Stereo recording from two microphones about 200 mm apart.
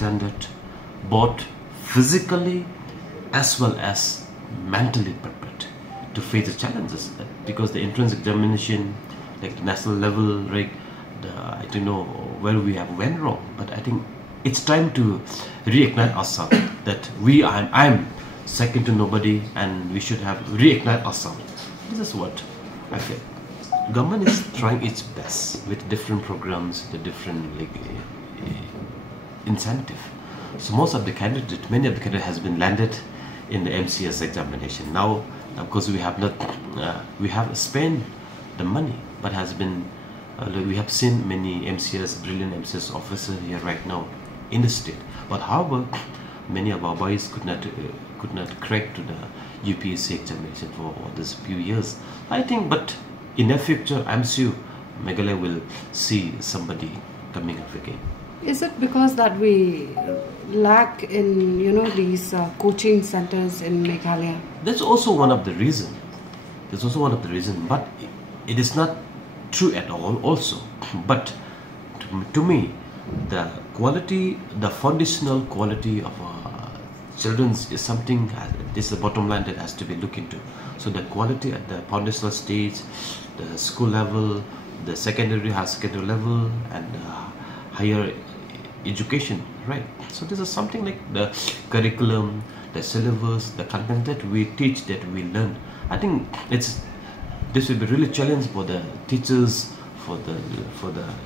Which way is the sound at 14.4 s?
5° left (ahead or behind).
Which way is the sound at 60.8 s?
40° left (ahead or behind).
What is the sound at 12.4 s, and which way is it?
Speech, 5° left (ahead or behind).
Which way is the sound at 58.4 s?
35° left (ahead or behind).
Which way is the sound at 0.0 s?
10° left (ahead or behind).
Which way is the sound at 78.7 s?
5° left (ahead or behind).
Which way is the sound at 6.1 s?
5° left (ahead or behind).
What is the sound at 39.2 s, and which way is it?
Speech, 5° left (ahead or behind).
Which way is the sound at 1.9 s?
10° left (ahead or behind).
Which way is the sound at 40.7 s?
5° left (ahead or behind).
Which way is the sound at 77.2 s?
10° left (ahead or behind).